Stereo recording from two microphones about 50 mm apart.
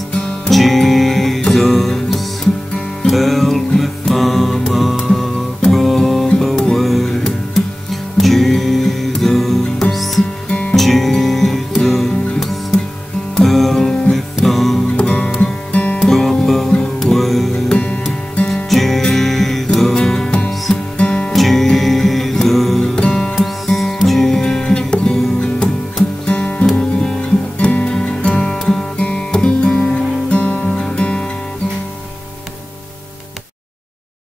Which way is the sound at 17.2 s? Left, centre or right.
Centre.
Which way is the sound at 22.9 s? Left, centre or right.
Centre.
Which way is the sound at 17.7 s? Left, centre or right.
Left.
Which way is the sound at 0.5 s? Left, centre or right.
Centre.